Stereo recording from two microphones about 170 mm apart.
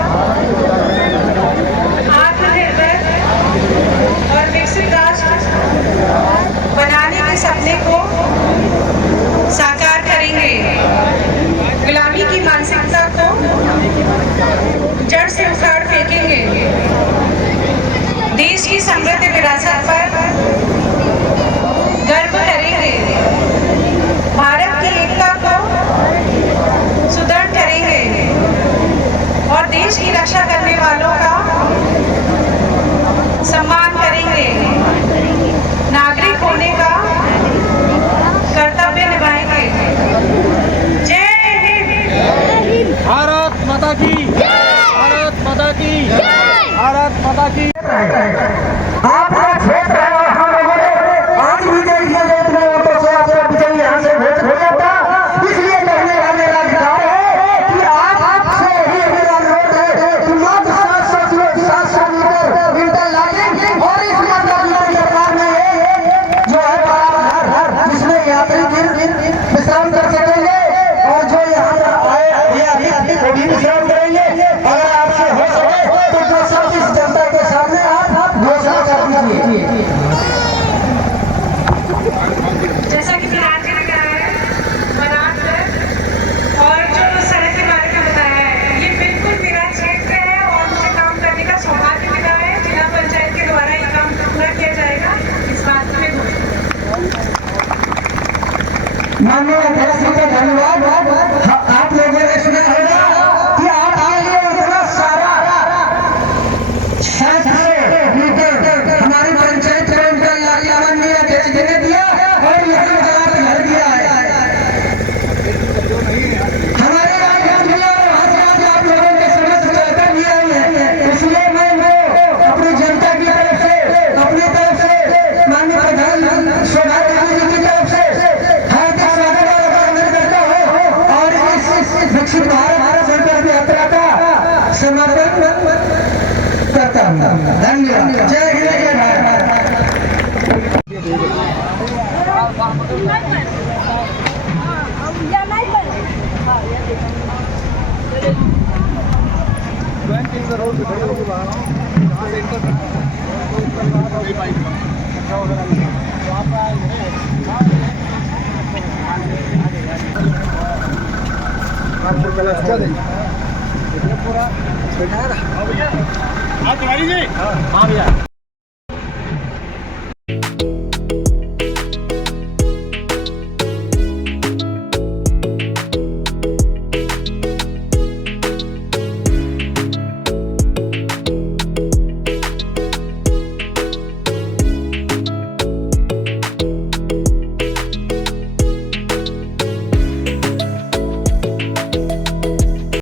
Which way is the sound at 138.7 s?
85° right.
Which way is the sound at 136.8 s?
85° right.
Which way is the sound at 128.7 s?
90° right.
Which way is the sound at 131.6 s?
90° right.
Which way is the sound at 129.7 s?
90° right.